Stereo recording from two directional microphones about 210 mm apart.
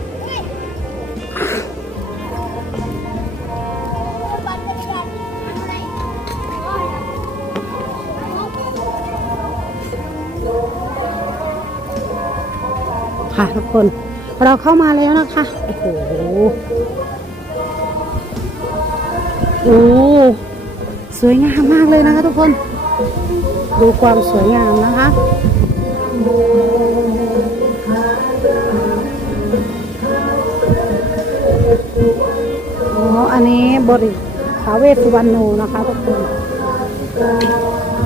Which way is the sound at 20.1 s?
20° right (ahead or behind).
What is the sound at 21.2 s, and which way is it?
A woman's voice, 10° right (ahead or behind).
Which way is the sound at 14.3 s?
20° right (ahead or behind).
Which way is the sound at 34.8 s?
10° right (ahead or behind).